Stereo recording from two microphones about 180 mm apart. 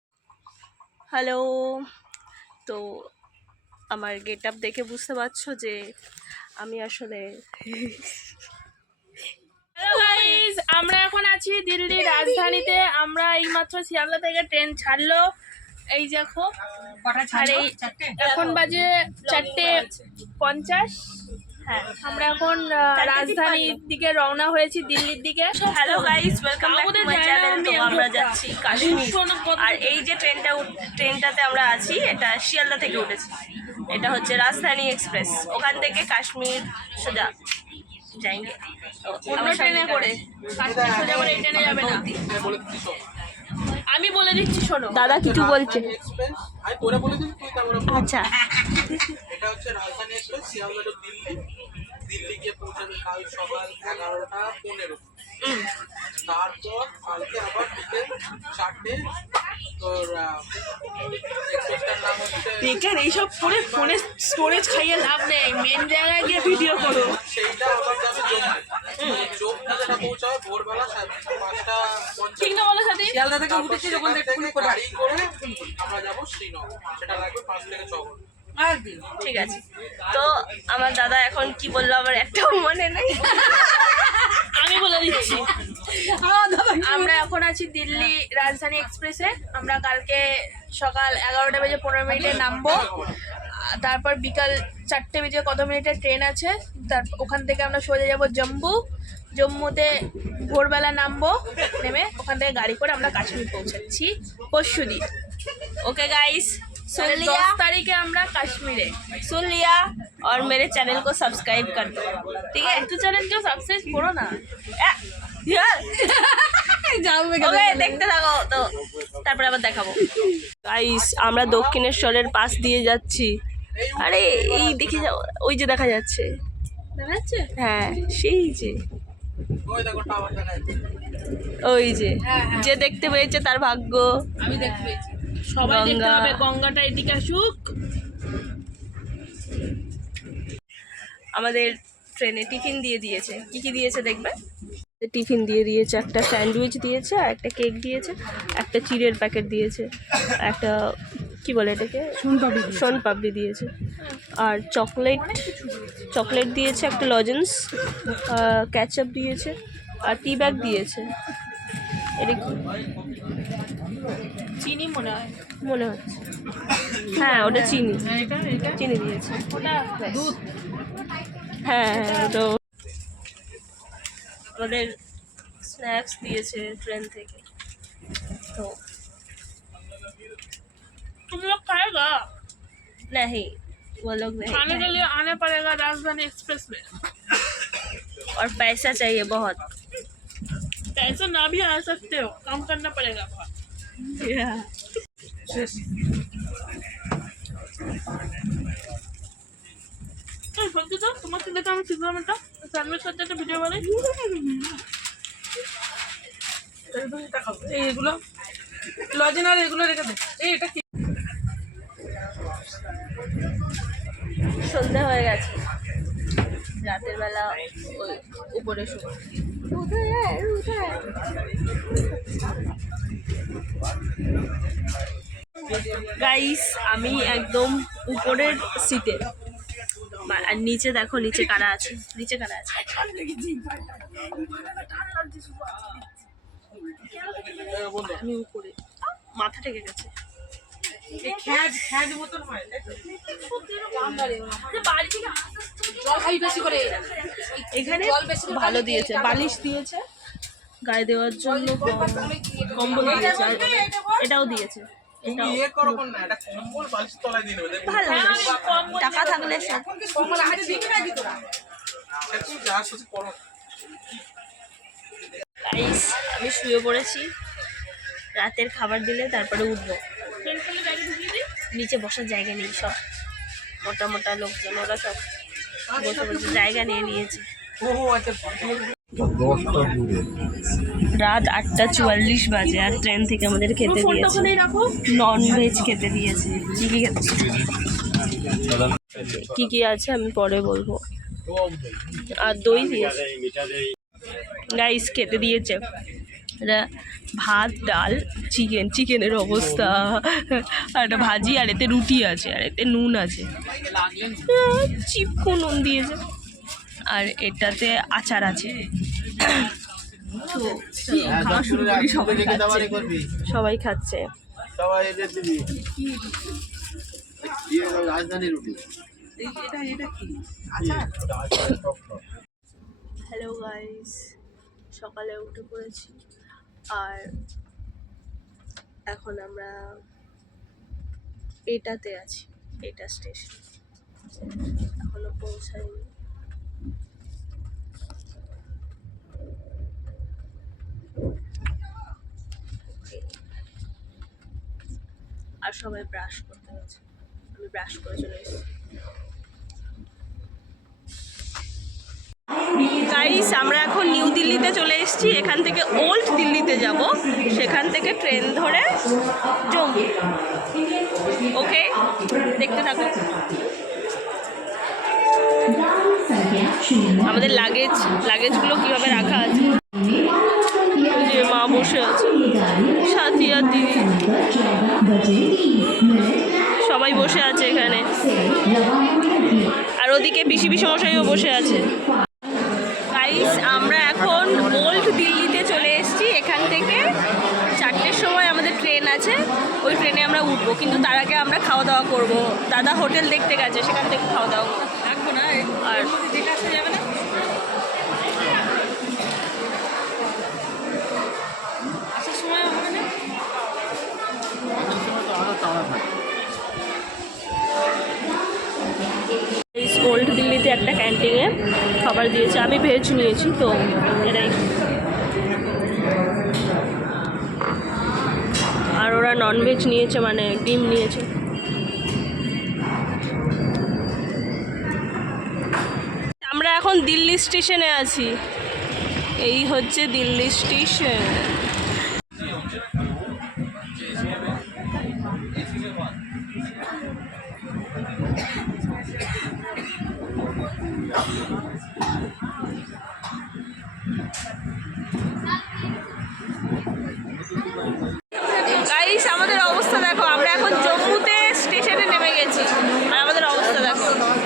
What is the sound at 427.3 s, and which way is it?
Speech, 5° right (ahead or behind).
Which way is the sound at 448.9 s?
5° left (ahead or behind).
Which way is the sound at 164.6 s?
45° left (ahead or behind).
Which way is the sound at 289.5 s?
10° left (ahead or behind).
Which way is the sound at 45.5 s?
5° right (ahead or behind).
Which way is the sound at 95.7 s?
15° left (ahead or behind).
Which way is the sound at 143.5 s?
15° left (ahead or behind).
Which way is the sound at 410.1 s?
5° left (ahead or behind).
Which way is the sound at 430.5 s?
15° right (ahead or behind).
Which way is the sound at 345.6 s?
10° left (ahead or behind).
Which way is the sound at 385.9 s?
10° left (ahead or behind).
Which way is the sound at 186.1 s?
25° left (ahead or behind).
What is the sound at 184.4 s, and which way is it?
Speech, 40° left (ahead or behind).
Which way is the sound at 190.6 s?
40° left (ahead or behind).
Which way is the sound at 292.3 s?
10° left (ahead or behind).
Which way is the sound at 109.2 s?
Centre (ahead or behind).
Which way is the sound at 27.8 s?
5° left (ahead or behind).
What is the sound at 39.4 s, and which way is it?
Speech, 5° right (ahead or behind).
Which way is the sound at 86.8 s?
15° left (ahead or behind).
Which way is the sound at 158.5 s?
15° left (ahead or behind).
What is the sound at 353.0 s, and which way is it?
A woman's voice, 5° left (ahead or behind).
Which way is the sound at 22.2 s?
10° left (ahead or behind).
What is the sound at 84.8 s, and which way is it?
Speech, 30° left (ahead or behind).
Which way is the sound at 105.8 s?
5° left (ahead or behind).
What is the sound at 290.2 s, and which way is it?
Speech, 35° left (ahead or behind).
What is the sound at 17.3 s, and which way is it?
Speech, 20° left (ahead or behind).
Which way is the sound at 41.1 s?
20° left (ahead or behind).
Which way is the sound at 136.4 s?
40° left (ahead or behind).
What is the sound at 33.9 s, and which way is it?
A woman's voice, 10° left (ahead or behind).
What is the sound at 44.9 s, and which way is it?
A man's voice, 25° left (ahead or behind).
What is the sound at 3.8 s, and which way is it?
Speech, 5° left (ahead or behind).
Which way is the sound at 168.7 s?
10° right (ahead or behind).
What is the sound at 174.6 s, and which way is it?
Speech, centre (ahead or behind).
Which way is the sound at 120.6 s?
15° left (ahead or behind).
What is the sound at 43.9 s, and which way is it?
Speech, 65° left (ahead or behind).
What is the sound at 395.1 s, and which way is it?
Chatter, 65° left (ahead or behind).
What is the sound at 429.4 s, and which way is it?
Speech, 5° right (ahead or behind).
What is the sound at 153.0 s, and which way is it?
A woman's voice, 5° left (ahead or behind).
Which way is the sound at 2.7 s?
10° right (ahead or behind).